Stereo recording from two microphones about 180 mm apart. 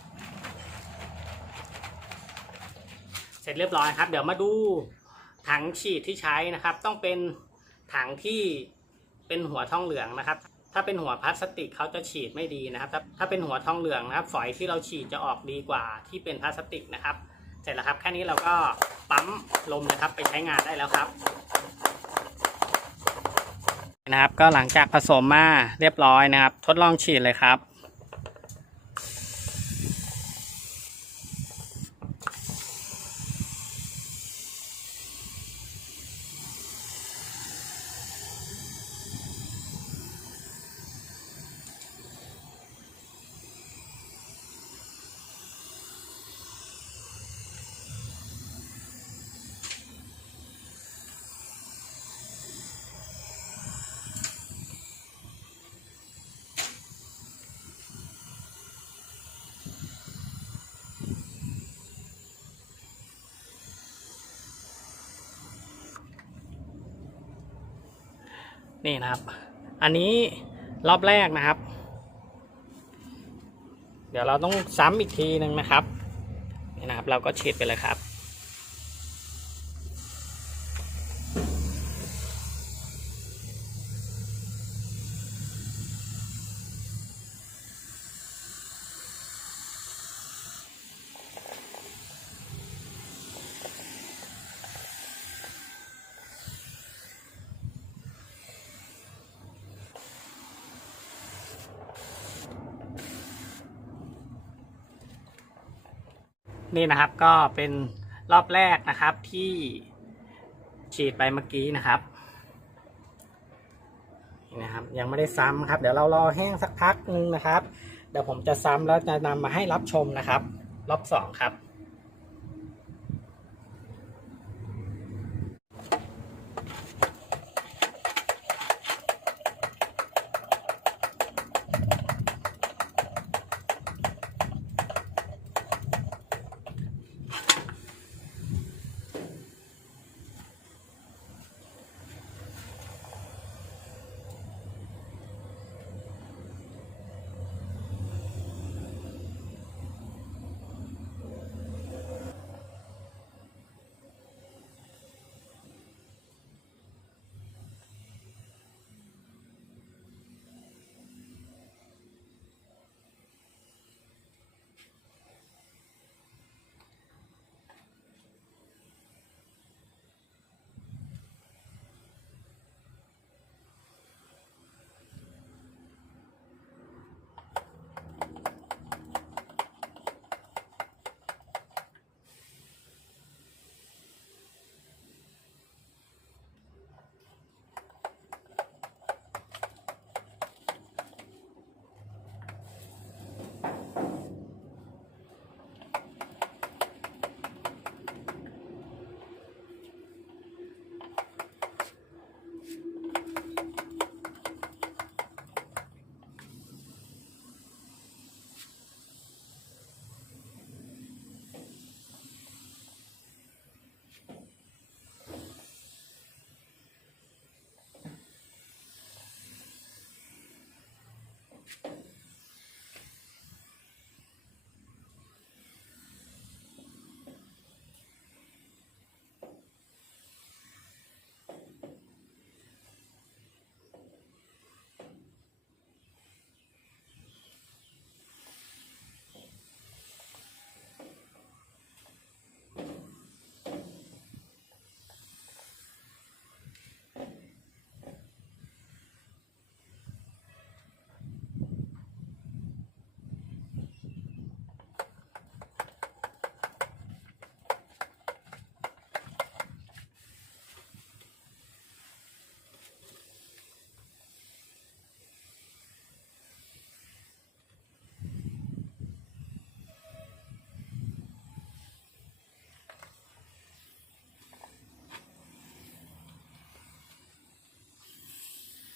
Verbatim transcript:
เสร็จเรียบร้อยครับเดี๋ยวมาดูถังฉีดที่ใช้นะครับต้องเป็นถังที่เป็นหัวทองเหลืองนะครับถ้าเป็นหัวพลาสติกเขาจะฉีดไม่ดีนะครับถ้าเป็นหัวทองเหลืองนะครับฝอยที่เราฉีดจะออกดีกว่าที่เป็นพลาสติกนะครับเสร็จแล้วครับแค่นี้เราก็ปั๊มลมนะครับไปใช้งานได้แล้วครับนะครับก็หลังจากผสมมาเรียบร้อยนะครับทดลองฉีดเลยครับนี่นะครับอันนี้รอบแรกนะครับเดี๋ยวเราต้องซ้ำอีกทีหนึ่งนะครับนี่นะครับเราก็ฉีดไปเลยครับนี่นะครับก็เป็นรอบแรกนะครับที่ฉีดไปเมื่อกี้นะครับนี่นะครับยังไม่ได้ซ้ำครับเดี๋ยวเรารอแห้งสักพักนึงนะครับเดี๋ยวผมจะซ้ำแล้วจะนำมาให้รับชมนะครับรอบสองครับ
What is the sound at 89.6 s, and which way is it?
Water, centre (ahead or behind).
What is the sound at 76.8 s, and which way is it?
Speech, centre (ahead or behind).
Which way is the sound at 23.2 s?
10° right (ahead or behind).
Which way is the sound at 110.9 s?
Centre (ahead or behind).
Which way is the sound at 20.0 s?
Centre (ahead or behind).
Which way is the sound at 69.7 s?
5° left (ahead or behind).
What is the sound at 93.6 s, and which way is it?
Vehicle, 45° left (ahead or behind).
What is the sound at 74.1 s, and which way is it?
Speech, 5° right (ahead or behind).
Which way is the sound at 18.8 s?
10° right (ahead or behind).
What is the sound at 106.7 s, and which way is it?
Speech, centre (ahead or behind).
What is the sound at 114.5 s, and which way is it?
Speech, 10° right (ahead or behind).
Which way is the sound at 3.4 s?
5° right (ahead or behind).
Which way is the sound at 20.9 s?
10° right (ahead or behind).